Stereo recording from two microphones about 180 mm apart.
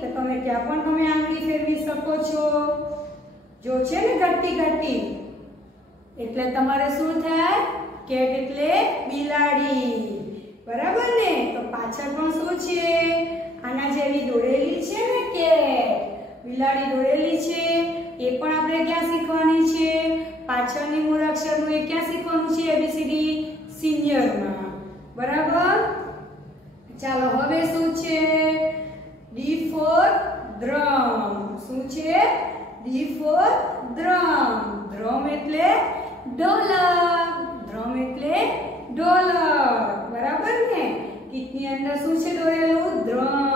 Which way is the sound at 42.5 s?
Centre (ahead or behind).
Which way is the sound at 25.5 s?
15° right (ahead or behind).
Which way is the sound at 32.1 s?
Centre (ahead or behind).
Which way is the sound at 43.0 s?
15° right (ahead or behind).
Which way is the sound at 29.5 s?
Centre (ahead or behind).